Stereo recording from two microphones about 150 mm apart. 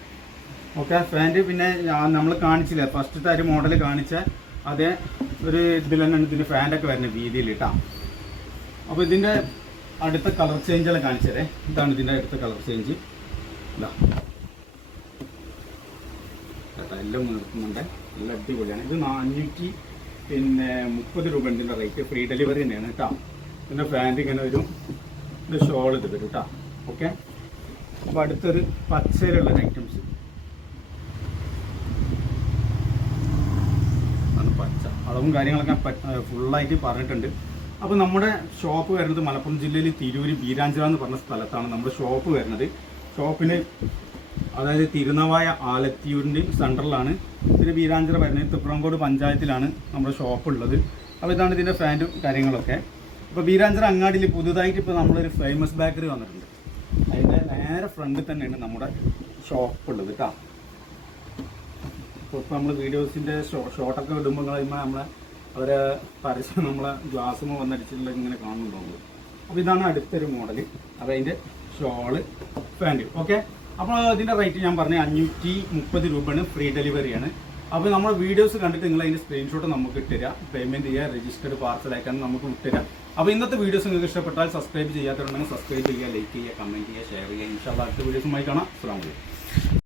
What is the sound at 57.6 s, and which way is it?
Speech, 15° right (ahead or behind).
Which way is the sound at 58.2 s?
Centre (ahead or behind).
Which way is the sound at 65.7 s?
15° right (ahead or behind).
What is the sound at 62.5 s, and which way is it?
A man's voice, centre (ahead or behind).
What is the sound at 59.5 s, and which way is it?
Speech, 15° right (ahead or behind).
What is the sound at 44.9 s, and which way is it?
A man's voice, 20° right (ahead or behind).